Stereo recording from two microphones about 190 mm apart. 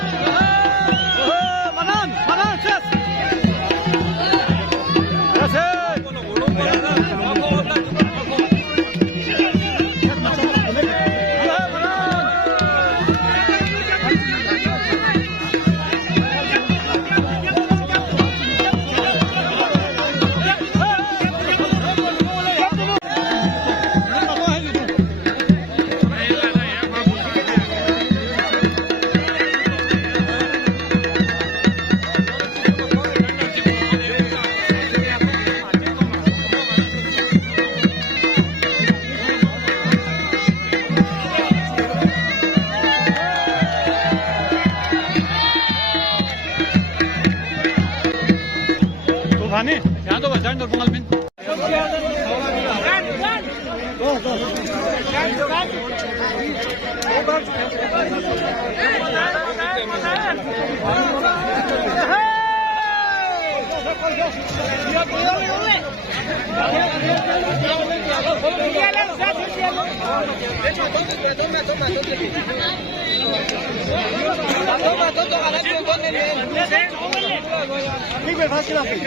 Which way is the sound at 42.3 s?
65° right (ahead or behind).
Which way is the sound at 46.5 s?
60° right (ahead or behind).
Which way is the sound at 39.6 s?
70° right (ahead or behind).